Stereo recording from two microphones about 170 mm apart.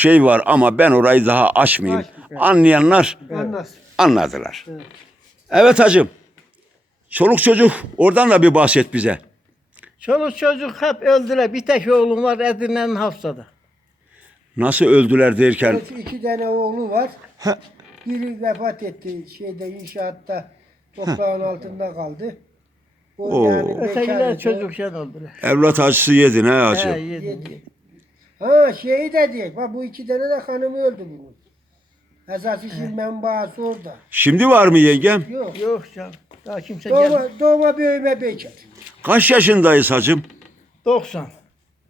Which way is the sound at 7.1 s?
10° right (ahead or behind).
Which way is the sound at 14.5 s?
10° right (ahead or behind).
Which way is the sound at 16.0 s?
65° right (ahead or behind).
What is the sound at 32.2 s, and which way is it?
Speech, 60° right (ahead or behind).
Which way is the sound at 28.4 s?
60° right (ahead or behind).